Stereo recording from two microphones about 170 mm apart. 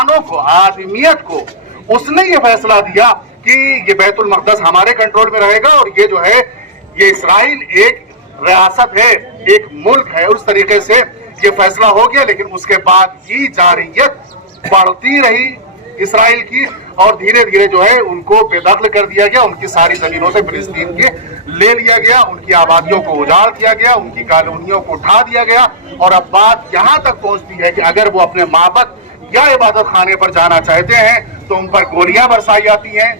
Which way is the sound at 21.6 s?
40° right (ahead or behind).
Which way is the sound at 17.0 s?
55° right (ahead or behind).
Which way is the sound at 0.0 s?
45° right (ahead or behind).